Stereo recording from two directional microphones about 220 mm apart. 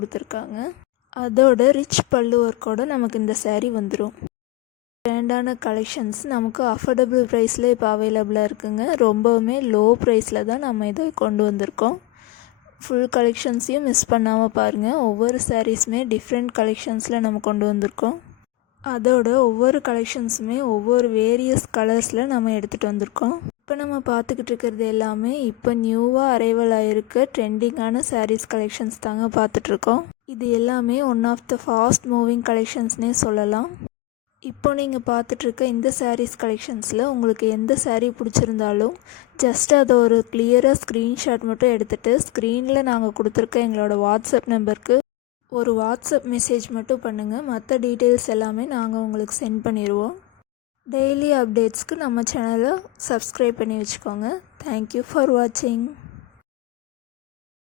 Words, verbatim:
கொடுத்துருக்காங்க. அதோட ரிச் பல்லு ஒர்க்கோட நமக்கு இந்த சாரீ வந்துடும். கிராண்டான கலெக்ஷன்ஸ் நமக்கு அஃபோர்டபுள் ப்ரைஸில் இப்போ அவைலபிளாக இருக்குங்க. ரொம்பவுமே லோ ப்ரைஸில் தான் நம்ம இதை கொண்டு வந்திருக்கோம். ஃபுல் கலெக்ஷன்ஸையும் மிஸ் பண்ணாமல் பாருங்கள். ஒவ்வொரு சாரீஸுமே டிஃப்ரெண்ட் கலெக்ஷன்ஸில் நம்ம கொண்டு வந்திருக்கோம். அதோட ஒவ்வொரு கலெக்ஷன்ஸுமே ஒவ்வொரு வேரியஸ் கலர்ஸில் நம்ம எடுத்துகிட்டு வந்திருக்கோம். இப்போ நம்ம பார்த்துக்கிட்டு இருக்கிறது எல்லாமே இப்போ நியூவாக அரைவல் ஆகிருக்க ட்ரெண்டிங்கான சாரீஸ் கலெக்ஷன்ஸ் தாங்க பார்த்துட்ருக்கோம். இது எல்லாமே one of the fast moving கலெக்ஷன்ஸ்னே சொல்லலாம். இப்போ நீங்கள் பார்த்துட்ருக்க இந்த சாரீஸ் கலெக்ஷன்ஸில் உங்களுக்கு எந்த சாரீ பிடிச்சிருந்தாலும் ஜஸ்ட் அதை ஒரு கிளியராக ஸ்க்ரீன்ஷாட் மட்டும் எடுத்துகிட்டு ஸ்க்ரீனில் நாங்கள் கொடுத்துருக்க எங்களோட வாட்ஸ்அப் நம்பருக்கு ஒரு வாட்ஸ்அப் மெசேஜ் மட்டும் பண்ணுங்கள். மற்ற டீட்டெயில்ஸ் எல்லாமே நாங்கள் உங்களுக்கு சென்ட் பண்ணிடுவோம். டெய்லி அப்டேட்ஸ்க்கு நம்ம சேனலை சப்ஸ்கிரைப் பண்ணி வச்சுக்கோங்க. தேங்க்யூ ஃபார் வாட்சிங்.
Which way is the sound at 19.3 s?
45° left (ahead or behind).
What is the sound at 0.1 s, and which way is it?
Speech, 40° left (ahead or behind).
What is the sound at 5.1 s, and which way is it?
Speech, 45° left (ahead or behind).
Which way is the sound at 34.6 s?
45° left (ahead or behind).